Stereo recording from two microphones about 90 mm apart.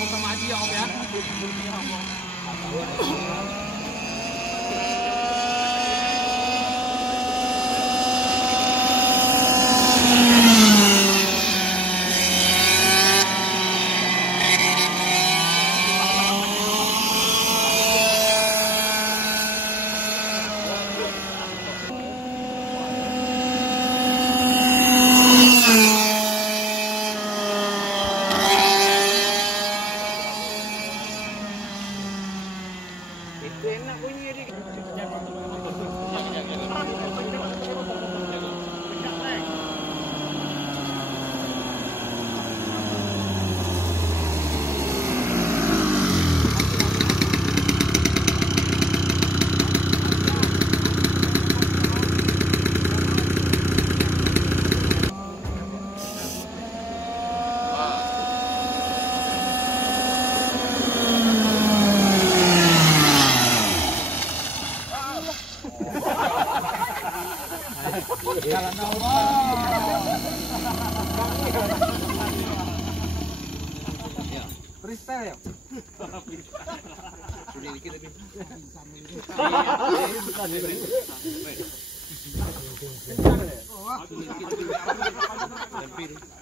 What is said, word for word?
Sama aja ya Om ya. Enak bunyi dia. Jalan freestyle ya? Sudah dikit tapi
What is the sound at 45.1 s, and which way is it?
Vehicle, 30° right (ahead or behind).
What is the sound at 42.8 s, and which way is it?
Vehicle, 25° right (ahead or behind).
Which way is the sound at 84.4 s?
10° left (ahead or behind).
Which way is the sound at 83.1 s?
45° right (ahead or behind).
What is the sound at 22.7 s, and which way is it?
Vehicle, 15° right (ahead or behind).